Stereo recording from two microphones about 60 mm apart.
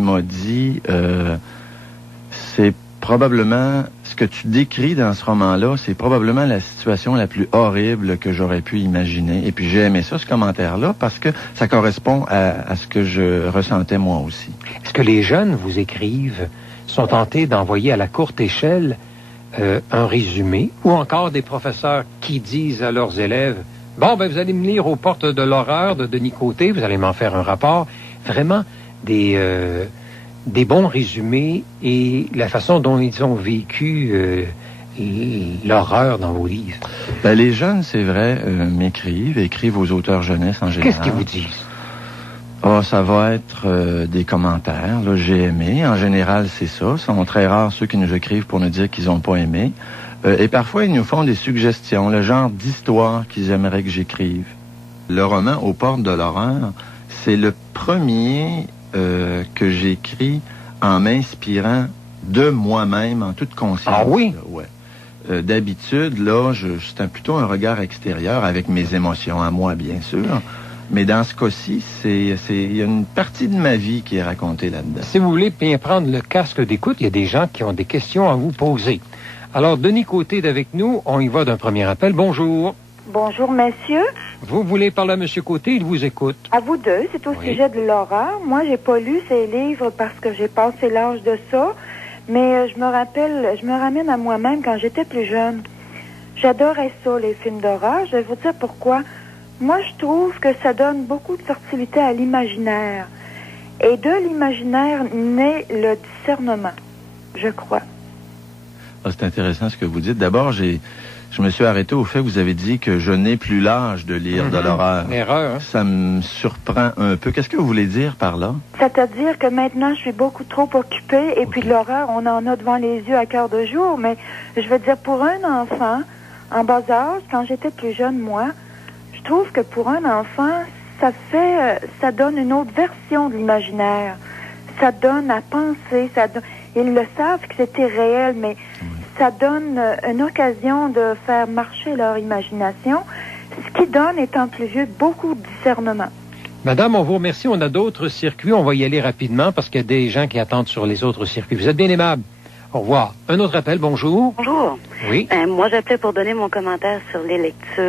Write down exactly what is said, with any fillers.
m'a dit, euh, c'est probablement, ce que tu décris dans ce roman-là, c'est probablement la situation la plus horrible que j'aurais pu imaginer. Et puis j'ai aimé ça, ce commentaire-là, parce que ça correspond à, à ce que je ressentais moi aussi. Est-ce que les jeunes vous écrivent, sont tentés d'envoyer à la courte échelle euh, un résumé, ou encore des professeurs qui disent à leurs élèves, bon, ben vous allez me lire aux portes de l'horreur de Denis Côté, vous allez m'en faire un rapport. Vraiment des, euh, des bons résumés et la façon dont ils ont vécu euh, l'horreur dans vos livres. Ben, les jeunes, c'est vrai, euh, m'écrivent, écrivent aux auteurs jeunesse en général. Qu'est-ce qu'ils vous disent? Oh, ça va être euh, des commentaires. Là, j'ai aimé. En général, c'est ça. Ce sont très rares ceux qui nous écrivent pour nous dire qu'ils n'ont pas aimé. Euh, et parfois, ils nous font des suggestions, le genre d'histoire qu'ils aimeraient que j'écrive. Le roman Aux portes de l'horreur, c'est le premier euh, que j'écris en m'inspirant de moi-même, en toute conscience. Ah oui? Là, ouais. Euh, d'habitude, là, je, c'est un, plutôt un regard extérieur avec mes émotions à moi, bien sûr. Mais dans ce cas-ci, c'est, c'est, il y a une partie de ma vie qui est racontée là-dedans. Si vous voulez bien prendre le casque d'écoute, il y a des gens qui ont des questions à vous poser. Alors, Denis Côté est avec nous. On y va d'un premier appel. Bonjour. Bonjour, messieurs. Vous voulez parler à M. Côté, il vous écoute. À vous deux, c'est au oui. sujet de l'horreur. Moi, j'ai pas lu ces livres parce que j'ai passé l'âge de ça. Mais euh, je me rappelle, je me ramène à moi-même quand j'étais plus jeune. J'adorais ça, les films d'horreur. Je vais vous dire pourquoi. Moi, je trouve que ça donne beaucoup de fertilité à l'imaginaire. Et de l'imaginaire naît le discernement, je crois. Ah, c'est intéressant ce que vous dites. D'abord, j'ai, je me suis arrêté au fait que vous avez dit que je n'ai plus l'âge de lire mm-hmm. de l'horreur. Erreur. Hein? Ça me surprend un peu. Qu'est-ce que vous voulez dire par là? C'est-à-dire que maintenant, je suis beaucoup trop occupée. Et okay. puis de l'horreur, on en a devant les yeux à quart de jour. Mais je veux dire, pour un enfant, en bas âge, quand j'étais plus jeune, moi, je trouve que pour un enfant, ça fait, ça donne une autre version de l'imaginaire. Ça donne à penser, ça donne, ils le savent que c'était réel, mais oui. ça donne une occasion de faire marcher leur imagination, ce qui donne, étant plus vieux, beaucoup de discernement. Madame, on vous remercie. On a d'autres circuits. On va y aller rapidement parce qu'il y a des gens qui attendent sur les autres circuits. Vous êtes bien aimable. Au revoir. Un autre appel. Bonjour. Bonjour. Oui. Euh, moi, j'appelais pour donner mon commentaire sur les lectures.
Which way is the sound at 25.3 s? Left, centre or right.
Left.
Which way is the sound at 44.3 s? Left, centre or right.
Left.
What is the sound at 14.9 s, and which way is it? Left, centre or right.
Speech, left.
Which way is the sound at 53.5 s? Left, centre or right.
Left.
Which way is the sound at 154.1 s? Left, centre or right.
Left.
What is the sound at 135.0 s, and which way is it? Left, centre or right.
Speech, centre.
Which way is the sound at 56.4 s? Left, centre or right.
Left.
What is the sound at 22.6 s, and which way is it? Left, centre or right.
Speech, left.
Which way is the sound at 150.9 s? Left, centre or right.
Left.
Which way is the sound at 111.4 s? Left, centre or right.
Left.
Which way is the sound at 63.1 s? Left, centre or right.
Left.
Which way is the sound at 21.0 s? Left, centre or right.
Centre.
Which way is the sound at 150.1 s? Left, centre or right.
Left.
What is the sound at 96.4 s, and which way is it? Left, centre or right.
Speech, left.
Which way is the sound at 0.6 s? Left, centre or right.
Left.